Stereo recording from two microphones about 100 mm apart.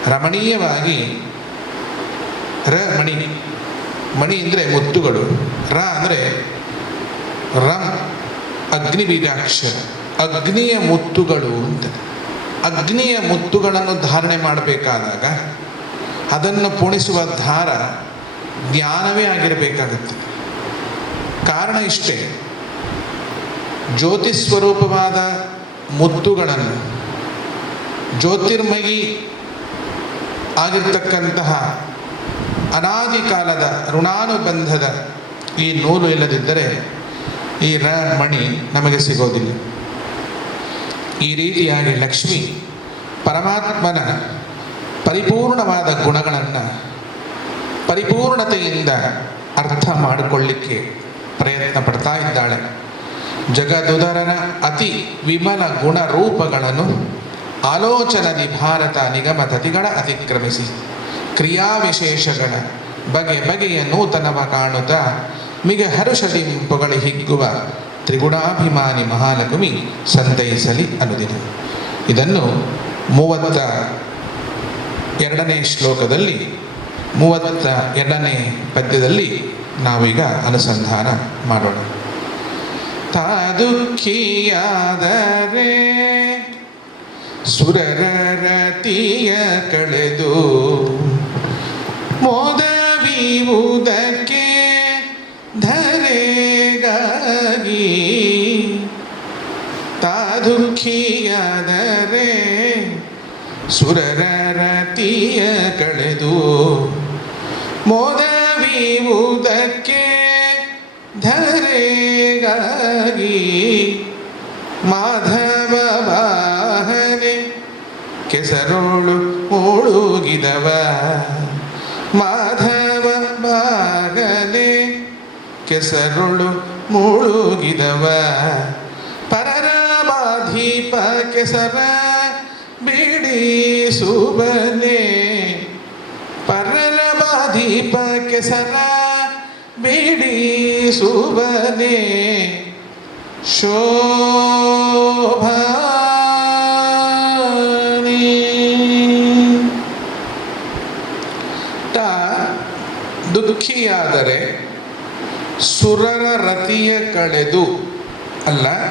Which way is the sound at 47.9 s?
50° left (ahead or behind).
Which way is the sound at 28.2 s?
50° left (ahead or behind).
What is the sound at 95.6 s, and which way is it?
Carnatic music, 50° left (ahead or behind).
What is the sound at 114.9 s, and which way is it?
Carnatic music, 50° left (ahead or behind).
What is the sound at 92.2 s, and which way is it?
Music, 45° left (ahead or behind).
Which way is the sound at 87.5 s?
50° left (ahead or behind).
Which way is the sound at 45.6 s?
50° left (ahead or behind).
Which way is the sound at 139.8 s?
50° left (ahead or behind).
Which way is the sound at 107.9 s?
50° left (ahead or behind).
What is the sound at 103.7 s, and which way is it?
Mantra, 50° left (ahead or behind).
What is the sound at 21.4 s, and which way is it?
A man's voice, 50° left (ahead or behind).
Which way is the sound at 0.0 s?
50° left (ahead or behind).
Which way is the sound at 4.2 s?
50° left (ahead or behind).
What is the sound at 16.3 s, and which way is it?
A man's voice, 50° left (ahead or behind).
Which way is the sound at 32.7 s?
50° left (ahead or behind).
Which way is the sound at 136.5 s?
50° left (ahead or behind).